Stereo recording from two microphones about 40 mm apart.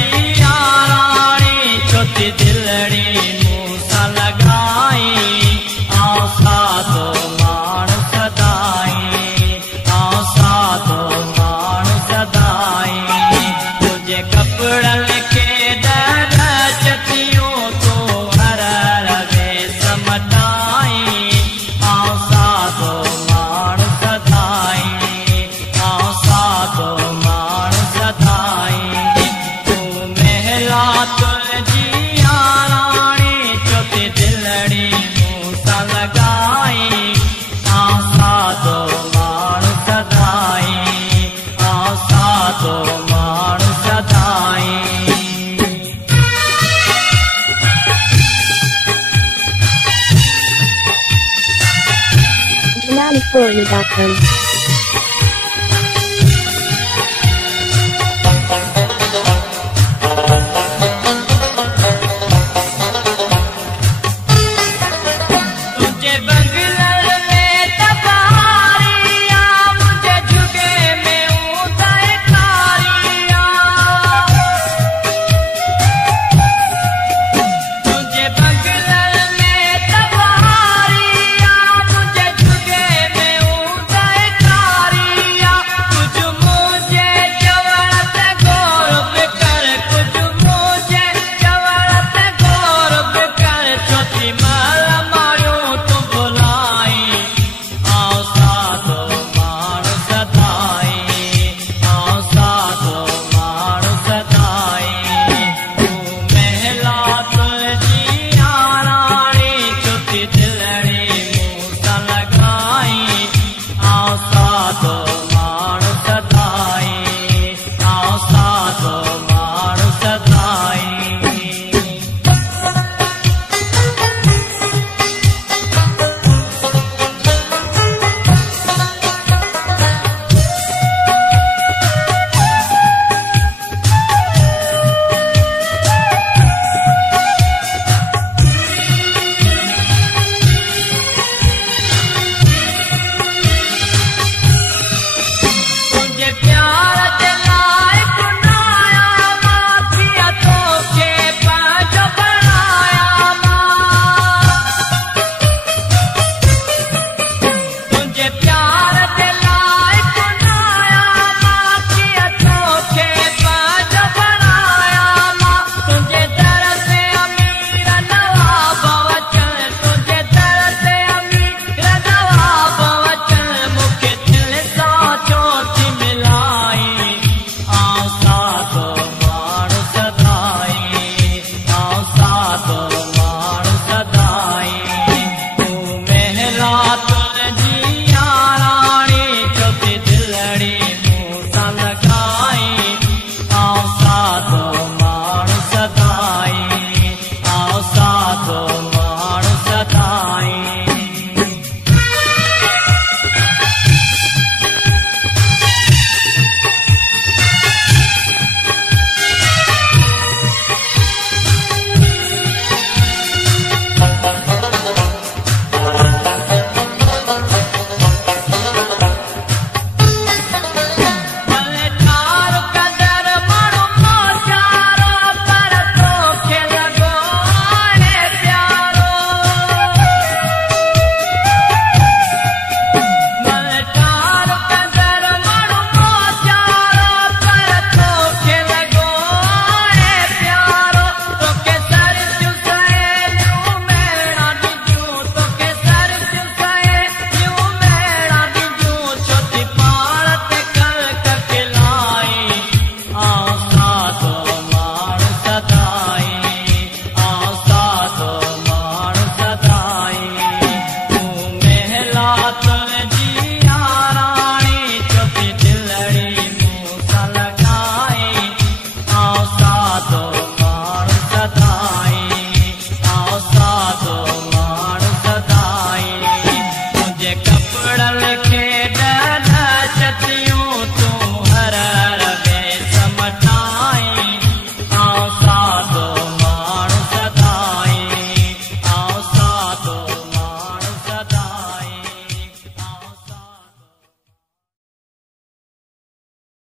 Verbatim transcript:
याराणी छोती दिलड़ी मूसा लगाई आओ साधो माण्हू सदाई आओ साधो माण्हू सदाई तुझे कपड़न के डर चतियूं तो हर हर वेस मटाई आओ साधो माण्हू सदाई आओ साधो माण्हू सदाई तू महला तुझी याराणी छोती दिलड़ी मूसा लगाई आओ साधो माण्हू सदाई आओ साधो माण्हू सदाई Story dot com तुझे बंगलर में तबारिया मुझे झुके में उदय कारिया तुझे बंगलर में तबारिया मुझे झुके में उदय कारिया कुछ मुझे जवरत गौरव कर कुछ मुझे जवरत गौरव कर छोटी माल मारियो तू बुलाई आओ साधो माण्हू सदाई आओ साधो माण्हू सदाई तू महला तुझी याराणी छोती दिलड़ी मूसा लगाई आओ साधो माण्हू सदाई आओ साधो माण्हू सदाई तुझे प्यार जलाए कुनाया माफिया तो के पांच बनाया मां तुझे प्यार जलाए कुनाया माफिया तो के पांच बनाया मां तुझे दर से अमीर नवाब वचन तुझे दर से अमीर नवाब वचन मुखे दिल सा चोटी मिलाई आओ साधो माण्हू सदाई आओ साधो माण्हू सदाई तू महला तुझी याराणी छोती दिलड़ी मूसा लगाई आओ साधो माण्हू सदाई आओ साधो माण्हू सदाई भले ठार कदर माण्हू मोचारो पर तोखे लॻो आहे प्यारो भले ठार कदर माण्हू मोचारो पर तोखे लॻो आहे प्यारो तोखे सरजूं सहेलियूं मेणा ॾिजूं तोखे सरजूं सहेलियूं मेणा ॾिजूं छोती पाण ते कल्क खिलाई आओ साधो माण्हू सदाई आओ साधो माण्हू सदाई तू महला तुझी याराणी छोती दिलड़ी मूसा लगाई आओ साधो माण्हू सदाई आओ साधो माण्हू सदाई तुझे कपड़न के डर चतियूं तू हर हर वेस मटाई आओ साधो माण्हू सदाई आओ साधो माण्हू सदाई आओ साधो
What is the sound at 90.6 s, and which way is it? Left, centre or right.
Music, left.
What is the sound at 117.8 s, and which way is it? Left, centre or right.
Music, left.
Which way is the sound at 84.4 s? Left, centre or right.
Centre.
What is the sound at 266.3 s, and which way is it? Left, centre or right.
Music, left.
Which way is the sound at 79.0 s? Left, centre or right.
Left.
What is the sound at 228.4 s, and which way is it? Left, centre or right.
Music, left.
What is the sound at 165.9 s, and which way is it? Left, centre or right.
Music, left.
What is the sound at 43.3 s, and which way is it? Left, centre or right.
Music, left.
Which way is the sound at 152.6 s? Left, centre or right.
Centre.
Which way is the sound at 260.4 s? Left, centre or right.
Left.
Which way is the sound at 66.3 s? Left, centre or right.
Left.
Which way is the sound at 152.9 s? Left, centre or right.
Left.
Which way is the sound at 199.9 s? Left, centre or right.
Left.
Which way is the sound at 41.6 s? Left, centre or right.
Left.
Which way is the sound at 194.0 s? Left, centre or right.
Left.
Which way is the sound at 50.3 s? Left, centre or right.
Left.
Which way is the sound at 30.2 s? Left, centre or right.
Left.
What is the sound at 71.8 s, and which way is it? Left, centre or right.
Music, left.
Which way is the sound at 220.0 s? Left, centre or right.
Left.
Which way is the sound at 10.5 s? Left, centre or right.
Left.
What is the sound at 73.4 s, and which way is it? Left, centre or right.
Music of bollywood, left.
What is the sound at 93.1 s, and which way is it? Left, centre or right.
Music, left.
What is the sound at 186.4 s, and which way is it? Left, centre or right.
Music, centre.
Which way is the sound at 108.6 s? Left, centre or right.
Left.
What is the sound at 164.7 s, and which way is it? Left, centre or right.
Music, centre.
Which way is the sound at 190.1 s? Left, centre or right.
Centre.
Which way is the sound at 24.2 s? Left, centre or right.
Left.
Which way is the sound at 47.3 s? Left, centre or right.
Left.